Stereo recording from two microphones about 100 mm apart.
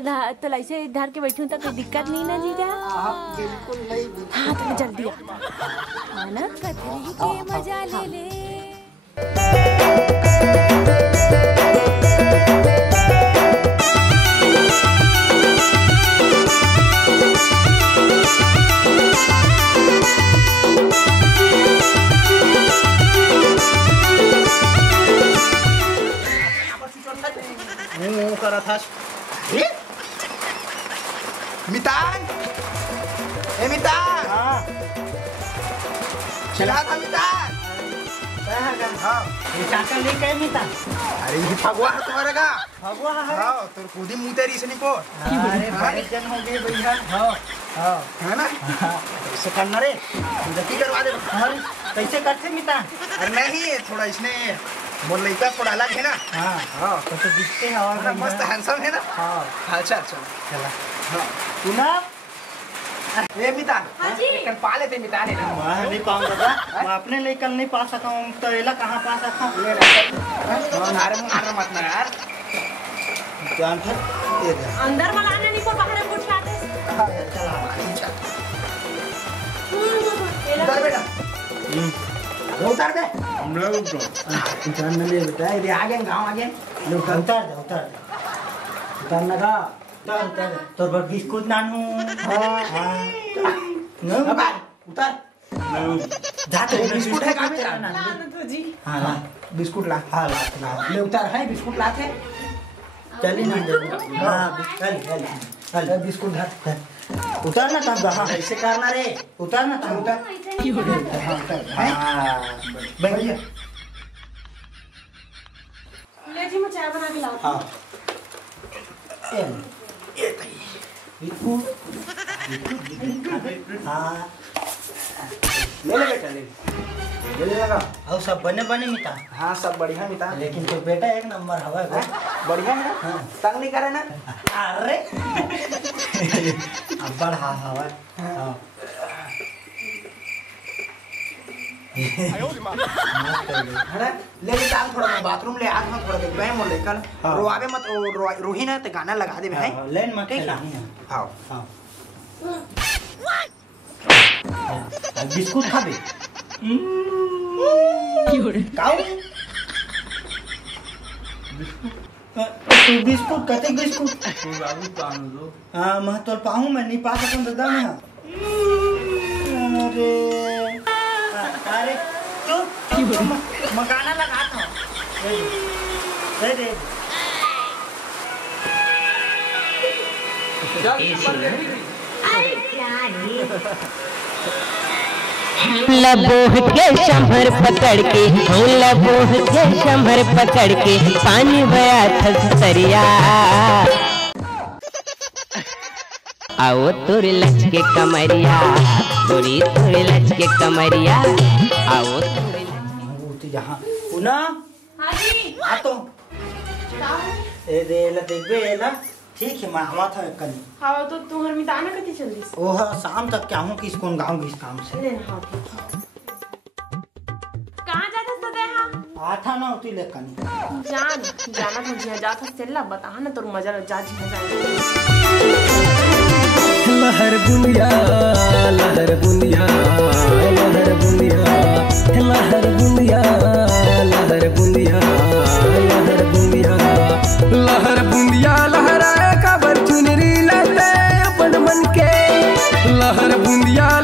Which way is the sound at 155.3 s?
Centre (ahead or behind).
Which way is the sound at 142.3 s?
Centre (ahead or behind).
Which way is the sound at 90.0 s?
15° left (ahead or behind).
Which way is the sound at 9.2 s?
Centre (ahead or behind).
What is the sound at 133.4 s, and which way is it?
Speech, centre (ahead or behind).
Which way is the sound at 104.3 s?
20° left (ahead or behind).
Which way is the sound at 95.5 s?
Centre (ahead or behind).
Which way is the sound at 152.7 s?
Centre (ahead or behind).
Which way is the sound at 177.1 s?
Centre (ahead or behind).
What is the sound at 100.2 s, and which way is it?
Speech, centre (ahead or behind).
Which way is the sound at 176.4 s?
15° left (ahead or behind).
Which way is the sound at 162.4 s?
Centre (ahead or behind).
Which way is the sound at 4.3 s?
60° right (ahead or behind).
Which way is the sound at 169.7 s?
10° left (ahead or behind).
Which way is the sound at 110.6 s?
Centre (ahead or behind).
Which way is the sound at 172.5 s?
5° left (ahead or behind).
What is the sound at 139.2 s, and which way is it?
Cricket, centre (ahead or behind).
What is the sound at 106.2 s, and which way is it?
Speech, 5° right (ahead or behind).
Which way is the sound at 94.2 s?
5° right (ahead or behind).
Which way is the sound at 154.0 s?
Centre (ahead or behind).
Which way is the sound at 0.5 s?
35° right (ahead or behind).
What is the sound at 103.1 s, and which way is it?
A woman's voice, 15° left (ahead or behind).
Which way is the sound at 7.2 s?
Centre (ahead or behind).